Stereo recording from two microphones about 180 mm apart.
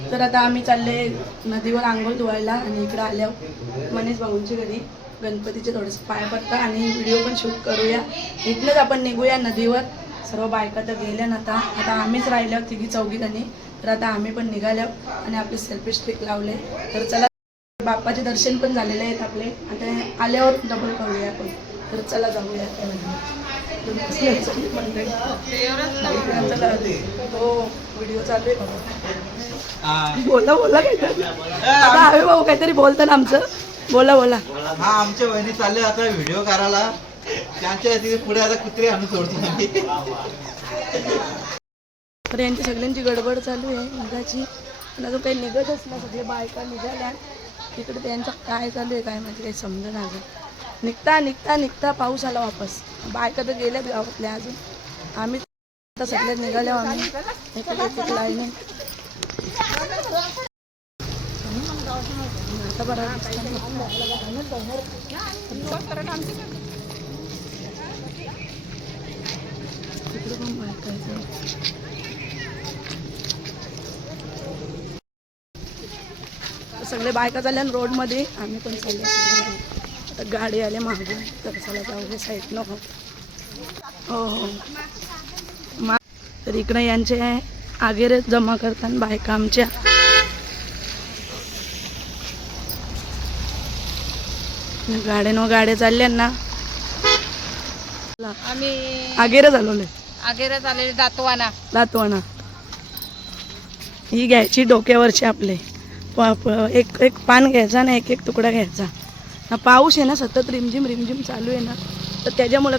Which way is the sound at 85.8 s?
15° right (ahead or behind).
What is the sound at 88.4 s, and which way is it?
Speech, 15° right (ahead or behind).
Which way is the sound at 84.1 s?
15° right (ahead or behind).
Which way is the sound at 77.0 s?
5° right (ahead or behind).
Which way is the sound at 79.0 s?
55° right (ahead or behind).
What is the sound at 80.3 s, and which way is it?
Speech, 5° right (ahead or behind).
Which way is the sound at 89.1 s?
Centre (ahead or behind).